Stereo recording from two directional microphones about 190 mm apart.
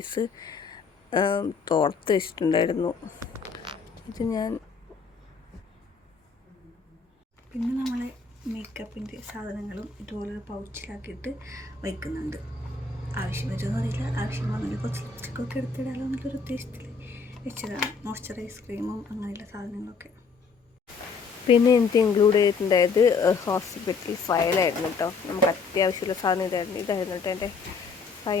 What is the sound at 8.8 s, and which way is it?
Speech, 5° right (ahead or behind).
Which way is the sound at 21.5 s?
20° left (ahead or behind).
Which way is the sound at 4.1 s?
20° left (ahead or behind).